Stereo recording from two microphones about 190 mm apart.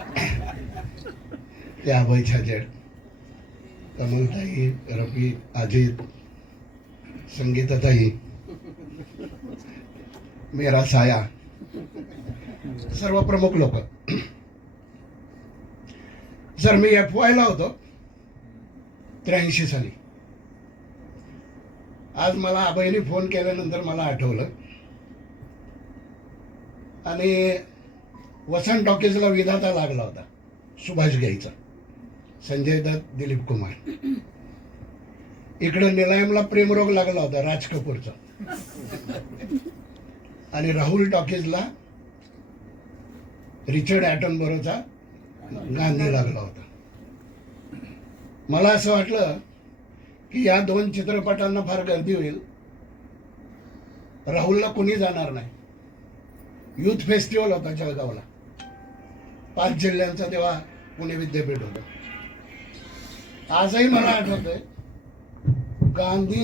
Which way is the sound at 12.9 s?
45° left (ahead or behind).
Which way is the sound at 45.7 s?
45° left (ahead or behind).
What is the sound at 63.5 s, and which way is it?
A man's voice, 45° left (ahead or behind).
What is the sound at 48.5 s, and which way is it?
A man's voice, 45° left (ahead or behind).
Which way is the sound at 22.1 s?
45° left (ahead or behind).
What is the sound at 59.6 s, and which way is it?
A man's voice, 45° left (ahead or behind).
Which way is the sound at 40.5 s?
45° left (ahead or behind).